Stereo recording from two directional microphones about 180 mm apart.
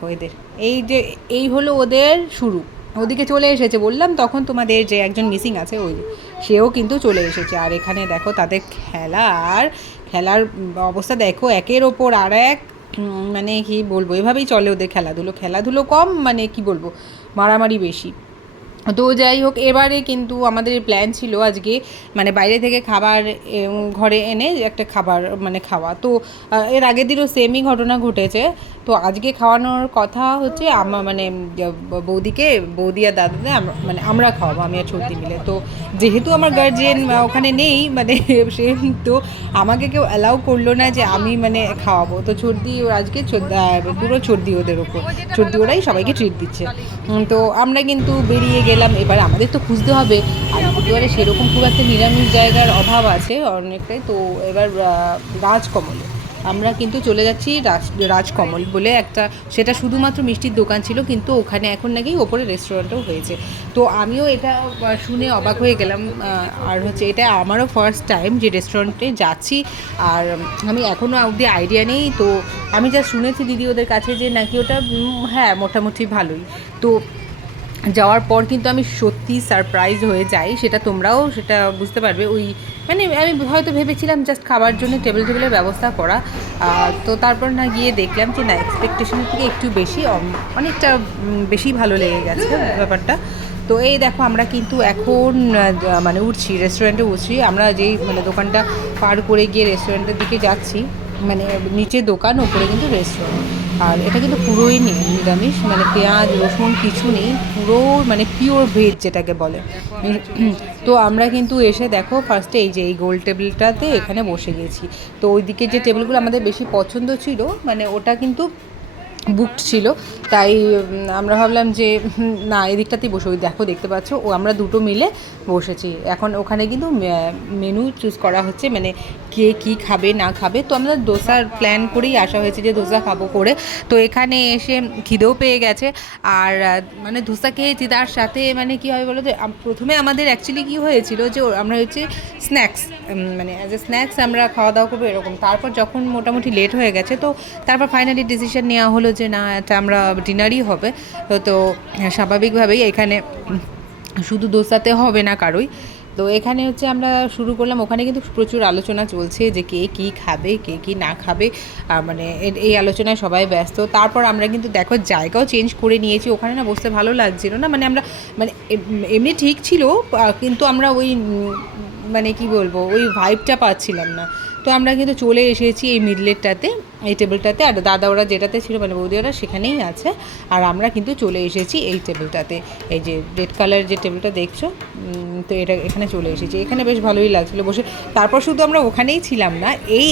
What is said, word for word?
ওদের এই যে এই হলো ওদের শুরু। ওদিকে চলে এসেছে বললাম তখন তোমাদের যে একজন মিসিং আছে ওই সেও কিন্তু চলে এসেছে। আর এখানে দেখো তাদের খেলার খেলার অবস্থা দেখো, একের ওপর আর এক, মানে কি বলবো, এভাবেই চলে ওদের খেলাধুলো। খেলাধুলো কম, মানে কি বলবো, মারামারি বেশি। তো যাই হোক, এবারে কিন্তু আমাদের প্ল্যান ছিল আজকে মানে বাইরে থেকে খাবার ঘরে এনে একটা খাবার মানে খাওয়া। তো এর আগের দিনও সেমই ঘটনা ঘটেছে। তো আজকে খাওয়ানোর কথা হচ্ছে আমার মানে বৌদিকে, বৌদি আর দাদাতে মানে আমরা খাওয়াবো, আমি আর ছর্দি মিলে। তো যেহেতু আমার গার্জিয়ান ওখানে নেই মানে সে তো আমাকে কেউ অ্যালাউ করলো না যে আমি মানে খাওয়াবো। তো ছর্দি আজকে পুরো ছর্দি ওদের ওপর, ছর্দি ওরাই সবাইকে ট্রিট দিচ্ছে। তো আমরা কিন্তু বেরিয়ে গেলাম। এবার আমাদের তো খুঁজতে হবে, আলিপুরদুয়ারে সেরকম খুব একটা নিরামিষ জায়গার অভাব আছে অনেকটাই। তো এবার রাজকমলে আমরা কিন্তু চলে যাচ্ছি। রাজ রাজকমল বলে একটা, সেটা শুধুমাত্র মিষ্টির দোকান ছিল, কিন্তু ওখানে এখন নাকি ওপরে রেস্টুরেন্টও হয়েছে। তো আমিও এটা শুনে অবাক হয়ে গেলাম। আর হচ্ছে এটা আমারও ফার্স্ট টাইম যে রেস্টুরেন্টে যাচ্ছি, আর আমি এখনও অবধি আইডিয়া নেই। তো আমি যা শুনেছি দিদি ওদের কাছে যে নাকি ওটা হ্যাঁ মোটামুটি ভালোই। তো যাওয়ার পর কিন্তু আমি সত্যি সারপ্রাইজ হয়ে যাই, সেটা তোমরাও সেটা বুঝতে পারবে। ওই মানে আমি হয়তো ভেবেছিলাম জাস্ট খাবার জন্য টেবিল টেবিলের ব্যবস্থা করা, তো তারপর না গিয়ে দেখলাম যে না, এক্সপেকটেশনের থেকে একটু বেশি, অনেকটা বেশি ভালো লেগে গেছে ব্যাপারটা। তো এই দেখো আমরা কিন্তু এখন মানে উঠছি, রেস্টুরেন্টে উঠছি। আমরা যেই মানে দোকানটা পার করে গিয়ে রেস্টুরেন্টের দিকে যাচ্ছি, মানে নিচে দোকান, ওপরে কিন্তু রেস্টুরেন্ট। আর এটা কিন্তু পুরোই নেই নিরামিষ, মানে পেঁয়াজ রসুন কিছু নেই, পুরো মানে পিওর ভেজ যেটাকে বলে। তো আমরা কিন্তু এসে দেখো ফার্স্টে এই যে এই গোল টেবিলটাতে এখানে বসে গেছি। তো ওইদিকে যে টেবিলগুলো আমাদের বেশি পছন্দ ছিল মানে ওটা কিন্তু বুকড ছিল, তাই আমরা ভাবলাম যে না এদিকটাতেই বসে। ওই দেখো দেখতে পাচ্ছ, ও আমরা দুটো মিলে বসেছি। এখন ওখানে কিন্তু মেনু চুজ করা হচ্ছে, মানে কে কী খাবে না খাবে। তো আমরা দোসার প্ল্যান করেই আসা হয়েছে যে দোসা খাবো করে। তো এখানে এসে খিদেও পেয়ে গেছে, আর মানে দোসা খেয়েছি তার সাথে মানে কী হয় বলো তো, প্রথমে আমাদের অ্যাকচুয়ালি কী হয়েছিল যে আমরা হচ্ছে স্ন্যাক্স মানে অ্যাজ এ স্ন্যাক্স আমরা খাওয়া দাওয়া করবো এরকম। তারপর যখন মোটামুটি লেট হয়ে গেছে, তো তারপর ফাইনালি ডিসিশন নেওয়া হলো যে না এটা আমরা ডিনারই হবে। তো তো স্বাভাবিকভাবেই এখানে শুধু দোসাতে হবে না কারোই। তো এখানে হচ্ছে আমরা শুরু করলাম। ওখানে কিন্তু প্রচুর আলোচনা চলছে যে কে কী খাবে কে কী না খাবে, মানে এই আলোচনায় সবাই ব্যস্ত। তারপর আমরা কিন্তু দেখো জায়গাও চেঞ্জ করে নিয়েছি। ওখানে না বসতে ভালো লাগছিল না, মানে আমরা মানে এমনি ঠিক ছিল, কিন্তু আমরা ওই মানে কি বলবো ওই ভাইবটা পাচ্ছিলাম না। তো আমরা কিন্তু চলে এসেছি এই মিডলেরটাতে, এই টেবিলটাতে। আর দাদা ওরা যেটাতে ছিল মানে বৌদি ওরা সেখানেই আছে, আর আমরা কিন্তু চলে এসেছি এই টেবিলটাতে, এই যে রেড কালার যে টেবিলটা দেখছো। তো এটা এখানে চলে এসেছি, এখানে বেশ ভালোই লাগছিলো বসে। তারপর শুধু আমরা ওখানেই ছিলাম না, এই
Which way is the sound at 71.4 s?
45° right (ahead or behind).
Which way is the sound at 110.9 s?
35° right (ahead or behind).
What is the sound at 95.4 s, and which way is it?
A woman's voice, 40° right (ahead or behind).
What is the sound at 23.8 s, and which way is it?
A woman's voice, 35° right (ahead or behind).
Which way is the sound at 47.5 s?
35° right (ahead or behind).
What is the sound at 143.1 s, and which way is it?
A woman's voice, 45° right (ahead or behind).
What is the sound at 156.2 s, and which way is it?
Speech, 30° right (ahead or behind).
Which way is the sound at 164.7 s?
50° right (ahead or behind).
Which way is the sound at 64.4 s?
60° right (ahead or behind).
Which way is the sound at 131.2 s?
50° right (ahead or behind).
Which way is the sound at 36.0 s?
35° right (ahead or behind).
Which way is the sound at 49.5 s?
20° right (ahead or behind).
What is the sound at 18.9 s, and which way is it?
Speech, 20° right (ahead or behind).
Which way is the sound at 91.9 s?
30° right (ahead or behind).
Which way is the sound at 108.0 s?
40° right (ahead or behind).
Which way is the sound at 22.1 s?
50° right (ahead or behind).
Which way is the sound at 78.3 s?
30° right (ahead or behind).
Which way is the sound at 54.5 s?
35° right (ahead or behind).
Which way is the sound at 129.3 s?
45° right (ahead or behind).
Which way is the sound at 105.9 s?
35° right (ahead or behind).